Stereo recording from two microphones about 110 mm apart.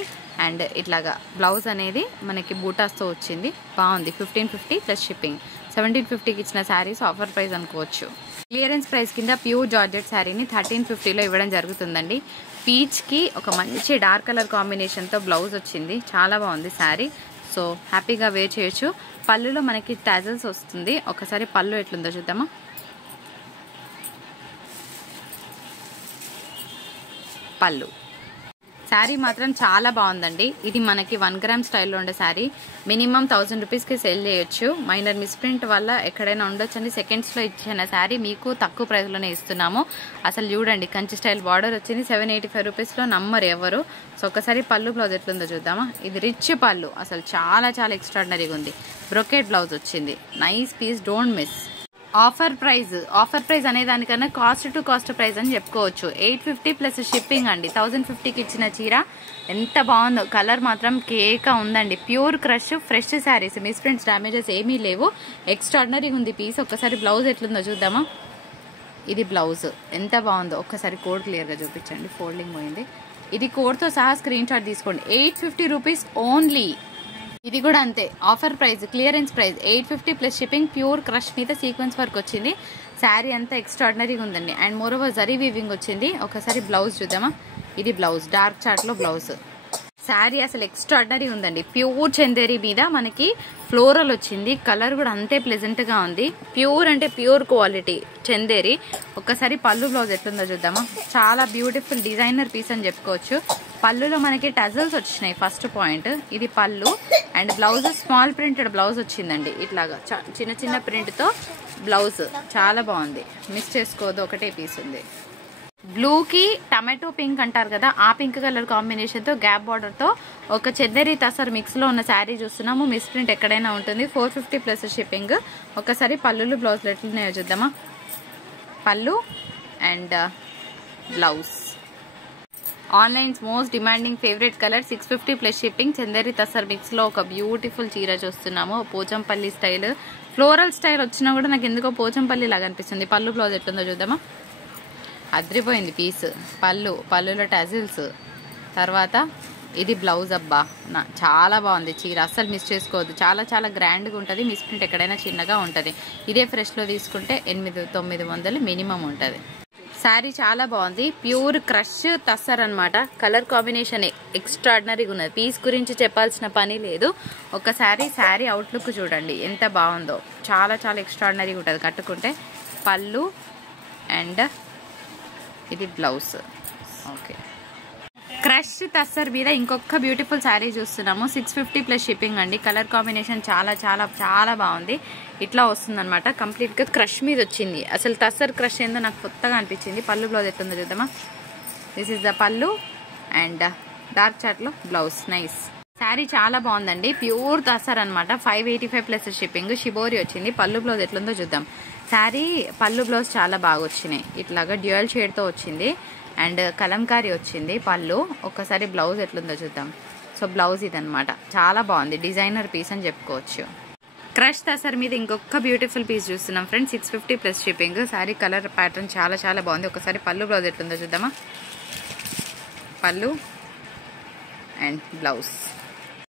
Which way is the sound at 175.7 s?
20° left (ahead or behind).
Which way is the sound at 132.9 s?
25° left (ahead or behind).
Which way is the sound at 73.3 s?
30° left (ahead or behind).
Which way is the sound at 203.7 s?
20° left (ahead or behind).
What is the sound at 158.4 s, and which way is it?
A woman's voice, 35° left (ahead or behind).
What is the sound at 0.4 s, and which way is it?
A woman's voice, 25° left (ahead or behind).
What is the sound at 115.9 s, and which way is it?
A woman's voice, 15° left (ahead or behind).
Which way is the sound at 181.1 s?
25° left (ahead or behind).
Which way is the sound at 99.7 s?
30° left (ahead or behind).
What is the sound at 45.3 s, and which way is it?
Speech, 25° left (ahead or behind).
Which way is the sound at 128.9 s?
25° left (ahead or behind).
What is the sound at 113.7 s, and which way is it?
A woman's voice, 25° left (ahead or behind).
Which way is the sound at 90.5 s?
25° left (ahead or behind).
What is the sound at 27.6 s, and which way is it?
Speech, 20° left (ahead or behind).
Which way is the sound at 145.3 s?
35° left (ahead or behind).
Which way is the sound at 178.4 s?
25° left (ahead or behind).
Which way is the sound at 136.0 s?
20° left (ahead or behind).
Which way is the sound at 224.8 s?
20° left (ahead or behind).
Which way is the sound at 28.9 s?
25° left (ahead or behind).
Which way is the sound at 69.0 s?
40° left (ahead or behind).